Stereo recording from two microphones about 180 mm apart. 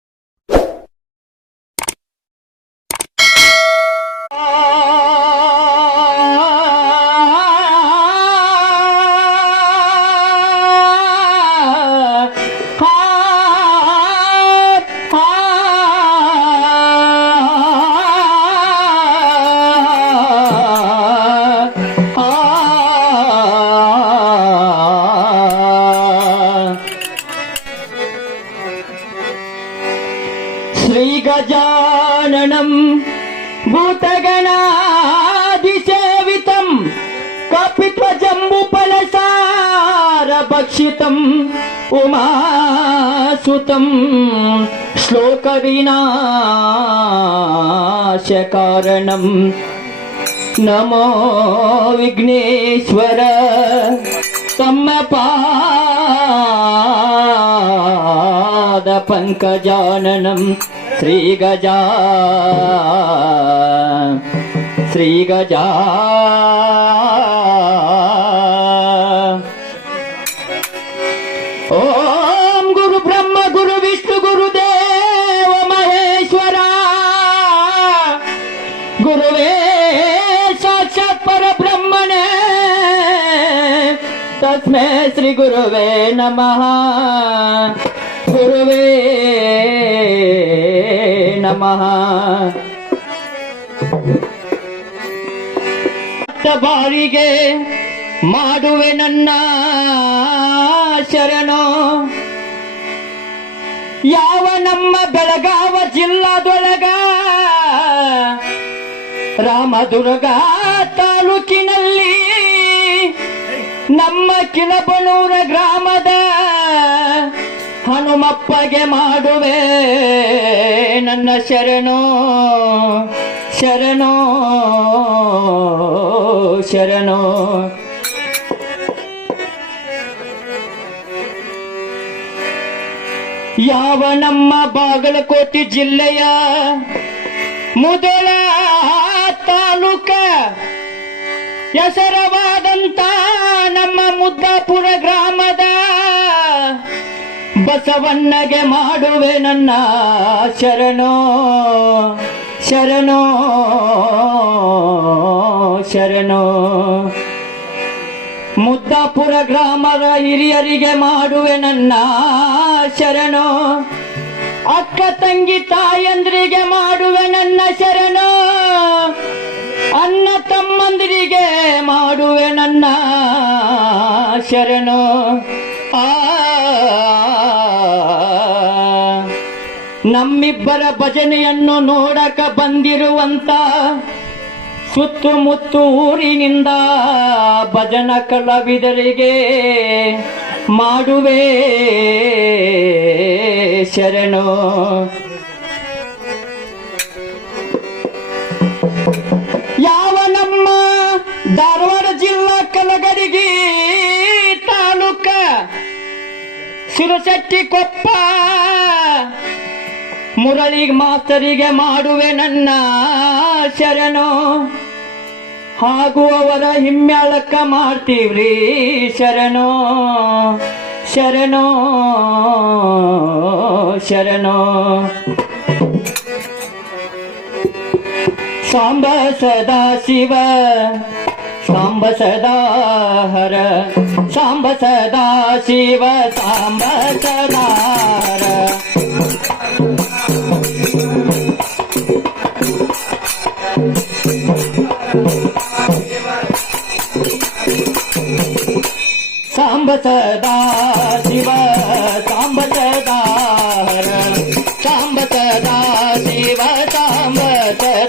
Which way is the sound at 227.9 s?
30° left (ahead or behind).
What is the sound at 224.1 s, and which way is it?
Music, 40° left (ahead or behind).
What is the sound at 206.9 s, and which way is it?
Music, 50° left (ahead or behind).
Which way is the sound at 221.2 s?
45° left (ahead or behind).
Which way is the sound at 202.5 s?
50° left (ahead or behind).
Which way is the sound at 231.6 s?
35° left (ahead or behind).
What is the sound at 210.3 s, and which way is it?
Speech, 50° left (ahead or behind).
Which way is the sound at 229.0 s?
40° left (ahead or behind).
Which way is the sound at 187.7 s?
30° left (ahead or behind).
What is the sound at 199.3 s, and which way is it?
Music, 40° left (ahead or behind).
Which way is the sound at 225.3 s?
30° left (ahead or behind).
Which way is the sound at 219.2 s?
40° left (ahead or behind).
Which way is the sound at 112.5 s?
45° left (ahead or behind).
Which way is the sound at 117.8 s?
45° left (ahead or behind).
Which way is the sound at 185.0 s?
35° left (ahead or behind).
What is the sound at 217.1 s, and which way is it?
Music, 40° left (ahead or behind).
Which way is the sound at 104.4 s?
55° left (ahead or behind).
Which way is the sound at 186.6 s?
35° left (ahead or behind).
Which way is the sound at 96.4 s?
40° left (ahead or behind).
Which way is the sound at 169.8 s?
45° left (ahead or behind).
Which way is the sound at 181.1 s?
40° left (ahead or behind).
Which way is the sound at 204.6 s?
50° left (ahead or behind).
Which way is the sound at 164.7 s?
45° left (ahead or behind).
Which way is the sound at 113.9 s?
45° left (ahead or behind).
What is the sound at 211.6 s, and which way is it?
Music, 50° left (ahead or behind).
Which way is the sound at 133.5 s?
45° left (ahead or behind).